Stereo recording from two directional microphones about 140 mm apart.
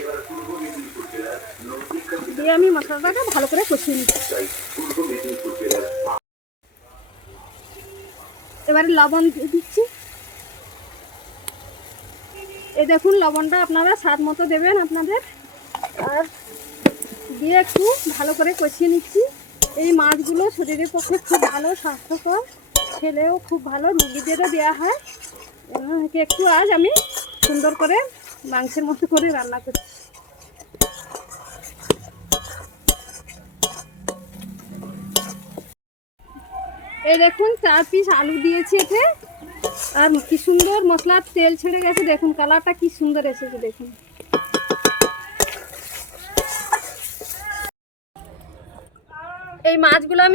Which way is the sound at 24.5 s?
55° left (ahead or behind).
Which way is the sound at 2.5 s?
35° left (ahead or behind).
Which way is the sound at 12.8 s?
55° left (ahead or behind).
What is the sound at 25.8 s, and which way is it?
Dishes, 40° left (ahead or behind).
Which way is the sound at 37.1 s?
55° left (ahead or behind).